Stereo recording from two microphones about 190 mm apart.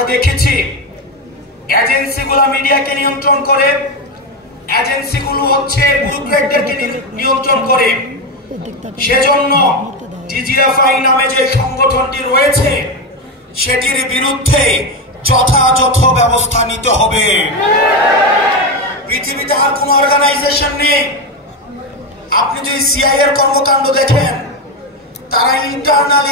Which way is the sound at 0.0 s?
55° left (ahead or behind).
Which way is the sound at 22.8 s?
90° left.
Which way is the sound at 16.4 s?
75° left (ahead or behind).